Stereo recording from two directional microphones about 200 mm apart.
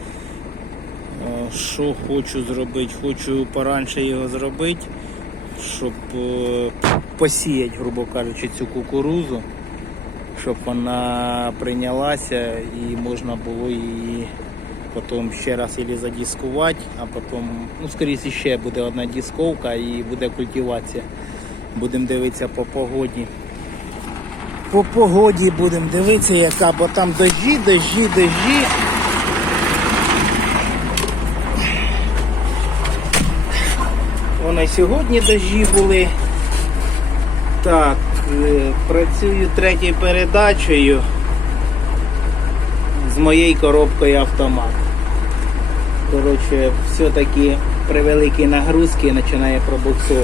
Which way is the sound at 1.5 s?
35° right (ahead or behind).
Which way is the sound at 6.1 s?
35° right (ahead or behind).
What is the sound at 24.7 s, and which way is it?
Speech, 15° right (ahead or behind).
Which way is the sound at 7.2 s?
15° right (ahead or behind).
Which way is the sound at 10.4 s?
10° right (ahead or behind).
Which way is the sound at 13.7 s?
10° right (ahead or behind).